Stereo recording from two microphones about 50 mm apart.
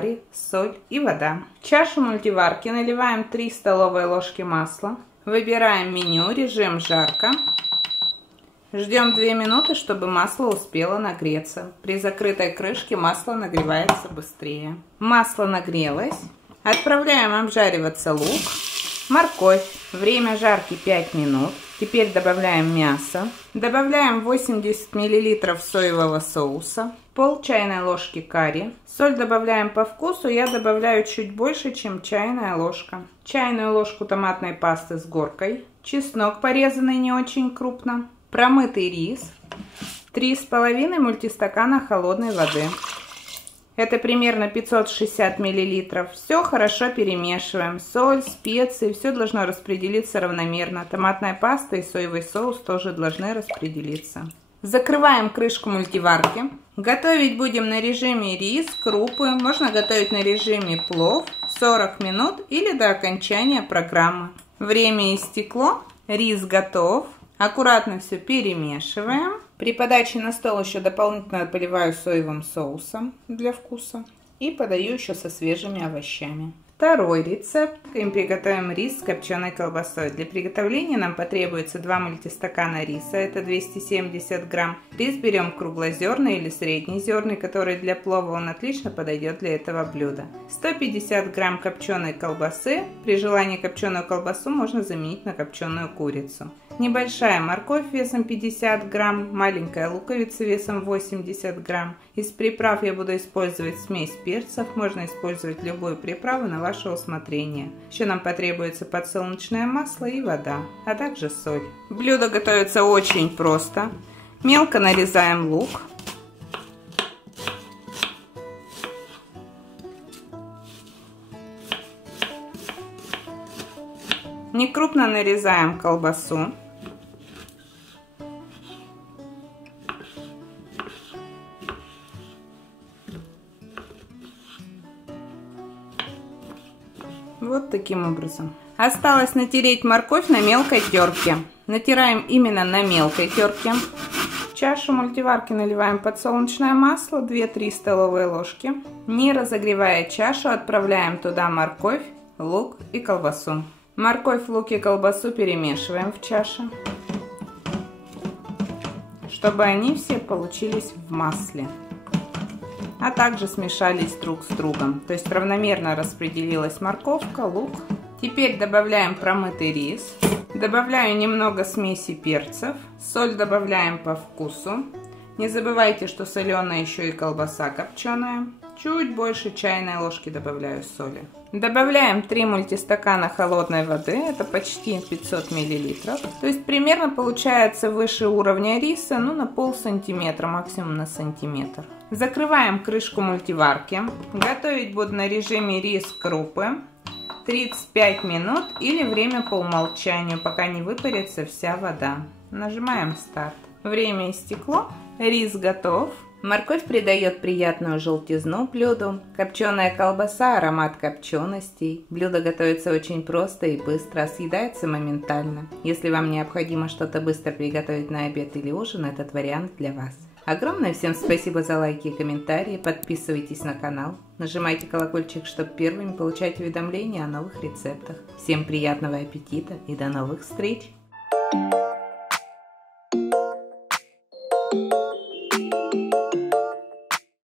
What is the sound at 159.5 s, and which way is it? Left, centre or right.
Speech, left.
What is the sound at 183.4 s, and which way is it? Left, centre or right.
Speech, left.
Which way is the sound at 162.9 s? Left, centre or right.
Left.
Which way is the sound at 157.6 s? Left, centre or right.
Centre.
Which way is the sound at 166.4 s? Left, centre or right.
Left.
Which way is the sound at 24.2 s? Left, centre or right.
Left.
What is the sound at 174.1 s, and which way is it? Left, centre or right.
Speech, left.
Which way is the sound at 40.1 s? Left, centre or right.
Left.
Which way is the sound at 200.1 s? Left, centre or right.
Left.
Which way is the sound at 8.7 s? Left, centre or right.
Left.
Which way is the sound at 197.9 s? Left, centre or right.
Left.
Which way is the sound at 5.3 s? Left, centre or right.
Left.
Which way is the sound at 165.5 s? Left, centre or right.
Left.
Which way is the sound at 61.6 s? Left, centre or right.
Left.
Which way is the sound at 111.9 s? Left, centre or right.
Left.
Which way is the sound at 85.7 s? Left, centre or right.
Centre.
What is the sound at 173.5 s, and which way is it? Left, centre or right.
Speech, left.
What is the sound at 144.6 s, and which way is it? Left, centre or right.
Speech, left.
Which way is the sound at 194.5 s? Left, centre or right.
Left.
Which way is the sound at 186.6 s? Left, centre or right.
Left.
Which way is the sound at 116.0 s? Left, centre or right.
Centre.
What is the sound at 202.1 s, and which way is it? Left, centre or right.
Speech, left.